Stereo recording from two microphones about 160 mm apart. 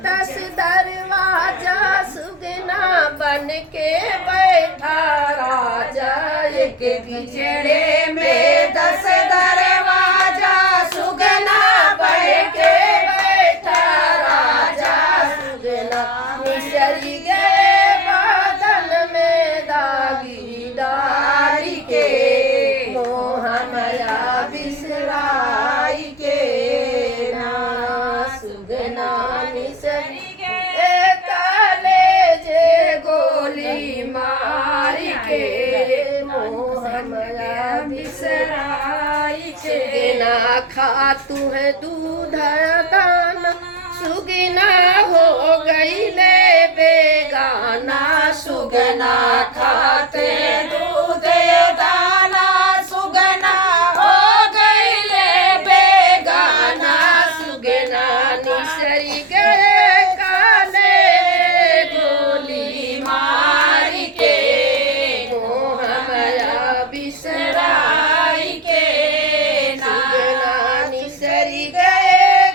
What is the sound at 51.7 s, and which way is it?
Music, 25° right (ahead or behind).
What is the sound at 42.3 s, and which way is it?
Singing, 85° right.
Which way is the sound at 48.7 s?
25° right (ahead or behind).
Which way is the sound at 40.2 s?
65° right (ahead or behind).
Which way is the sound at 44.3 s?
90° right.